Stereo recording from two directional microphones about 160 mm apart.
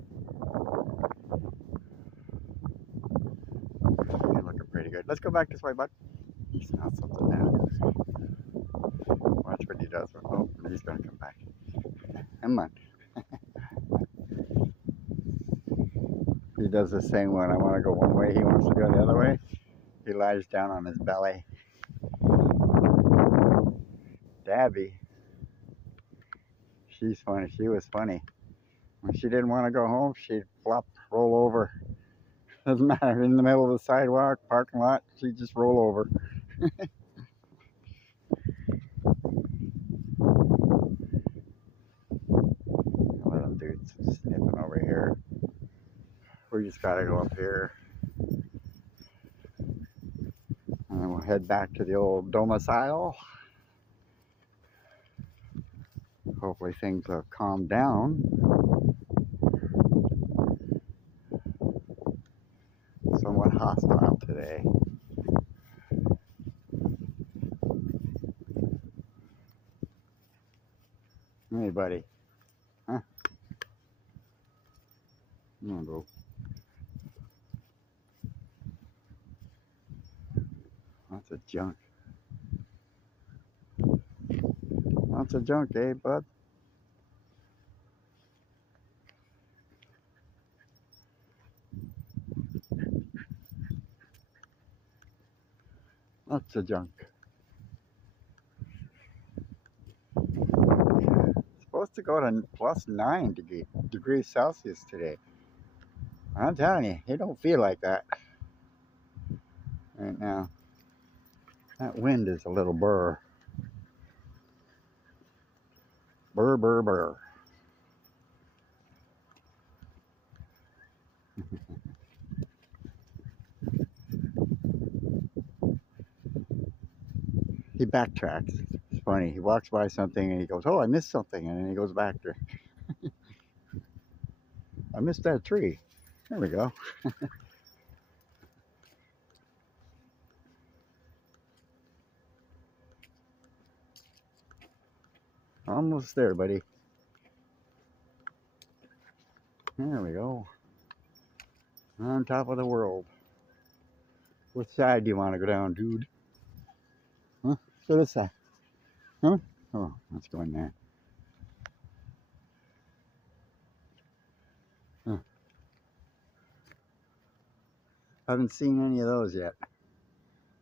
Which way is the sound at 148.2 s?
85° left.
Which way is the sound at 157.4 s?
35° right (ahead or behind).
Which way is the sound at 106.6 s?
Centre (ahead or behind).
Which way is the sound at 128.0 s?
Centre (ahead or behind).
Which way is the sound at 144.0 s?
70° left (ahead or behind).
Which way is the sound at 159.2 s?
30° right (ahead or behind).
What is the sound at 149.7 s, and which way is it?
Speech, 20° right (ahead or behind).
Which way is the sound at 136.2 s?
5° left (ahead or behind).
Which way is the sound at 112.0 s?
20° right (ahead or behind).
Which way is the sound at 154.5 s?
20° right (ahead or behind).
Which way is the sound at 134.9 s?
5° right (ahead or behind).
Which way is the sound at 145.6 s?
25° right (ahead or behind).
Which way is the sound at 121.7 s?
25° right (ahead or behind).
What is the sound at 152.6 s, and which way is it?
Speech, 25° right (ahead or behind).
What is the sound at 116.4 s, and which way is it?
Speech, 15° right (ahead or behind).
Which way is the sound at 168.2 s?
15° left (ahead or behind).